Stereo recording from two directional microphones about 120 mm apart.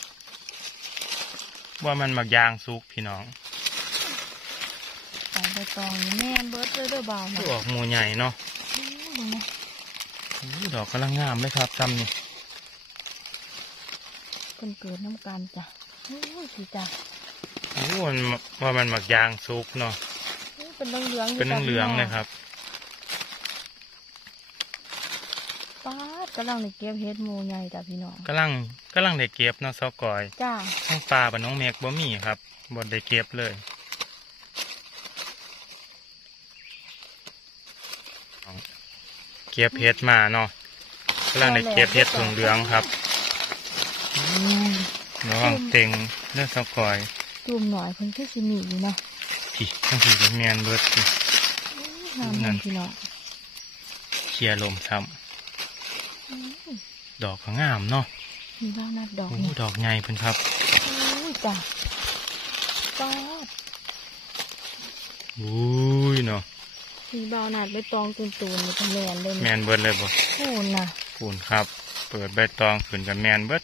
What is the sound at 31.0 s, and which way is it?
Speech, 5° left (ahead or behind).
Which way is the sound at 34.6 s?
55° right (ahead or behind).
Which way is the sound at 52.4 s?
10° left (ahead or behind).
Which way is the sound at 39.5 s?
5° left (ahead or behind).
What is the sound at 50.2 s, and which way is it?
Speech, 5° left (ahead or behind).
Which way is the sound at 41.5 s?
Centre (ahead or behind).